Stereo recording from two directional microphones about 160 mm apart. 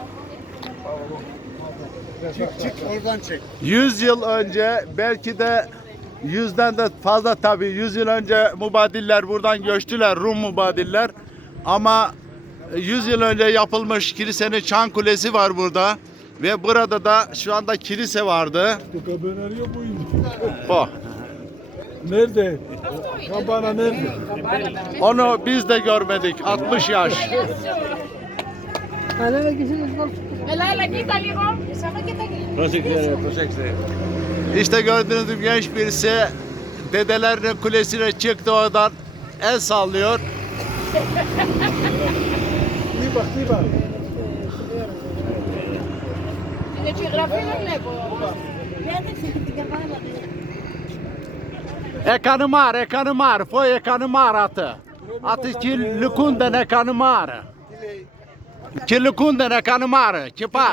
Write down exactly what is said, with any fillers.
Çık çık oradan çek. yüz yıl önce belki de yüzden de fazla tabii yüz yıl önce mubadiller buradan göçtüler, Rum mubadiller. Ama yüz yıl önce yapılmış kilisenin çan kulesi var burada. Ve burada da şu anda kilise vardı. Bu. Nerede? Kabana nerede? Onu biz de görmedik. altmış yaş. İşte gördüğünüz gibi genç birisi dedelerinin kulesine çıktı, oradan el sallıyor. İyi bak, iyi bak. Ekanımar, ekanımar, foi ekanımar atı. Atı ki lükunden ekanımar. Ki lükunden ekanımar, ki pa.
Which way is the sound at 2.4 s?
70° left (ahead or behind).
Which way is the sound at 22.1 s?
5° left (ahead or behind).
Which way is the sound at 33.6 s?
15° right (ahead or behind).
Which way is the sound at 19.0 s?
50° right (ahead or behind).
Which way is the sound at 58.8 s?
Centre (ahead or behind).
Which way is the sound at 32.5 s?
45° right (ahead or behind).